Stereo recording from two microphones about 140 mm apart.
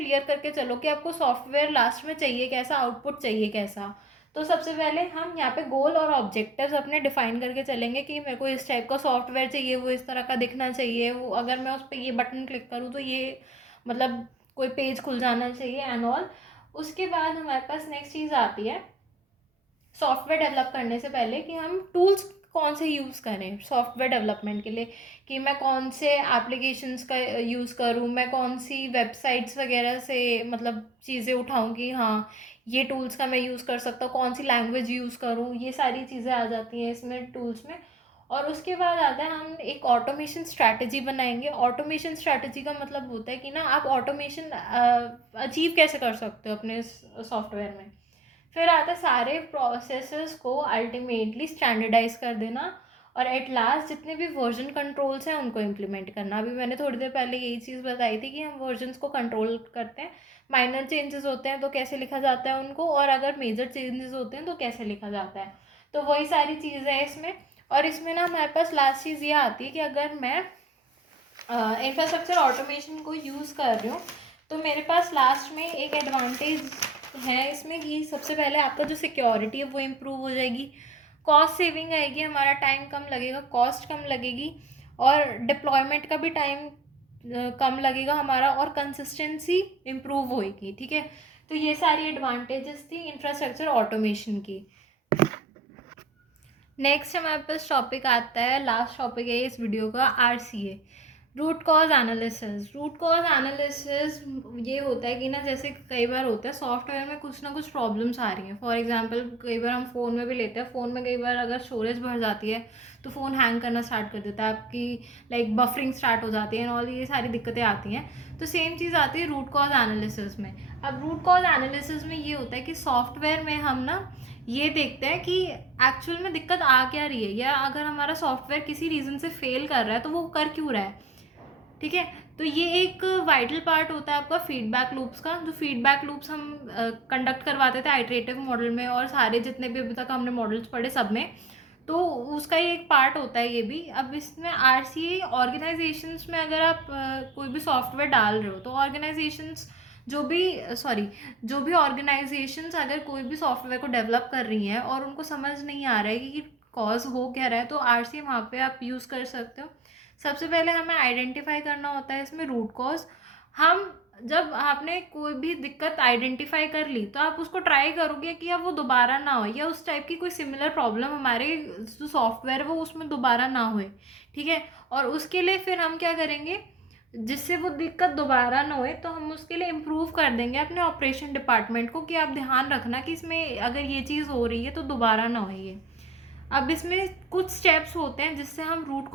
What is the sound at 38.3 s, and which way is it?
A woman's voice, 55° left (ahead or behind).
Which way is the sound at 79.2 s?
45° right (ahead or behind).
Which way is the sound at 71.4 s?
45° left (ahead or behind).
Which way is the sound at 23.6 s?
65° left (ahead or behind).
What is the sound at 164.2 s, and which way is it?
A woman's voice, 50° left (ahead or behind).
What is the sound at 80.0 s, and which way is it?
A woman's voice, 50° left (ahead or behind).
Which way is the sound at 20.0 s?
55° left (ahead or behind).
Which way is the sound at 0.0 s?
55° left (ahead or behind).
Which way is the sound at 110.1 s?
45° left (ahead or behind).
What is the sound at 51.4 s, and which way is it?
A woman's voice, 55° left (ahead or behind).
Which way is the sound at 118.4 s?
50° left (ahead or behind).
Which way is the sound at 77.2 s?
40° left (ahead or behind).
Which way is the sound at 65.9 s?
55° left (ahead or behind).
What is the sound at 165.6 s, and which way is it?
A woman's voice, 50° left (ahead or behind).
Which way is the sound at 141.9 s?
55° left (ahead or behind).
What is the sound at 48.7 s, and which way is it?
A woman's voice, 55° left (ahead or behind).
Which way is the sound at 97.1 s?
45° left (ahead or behind).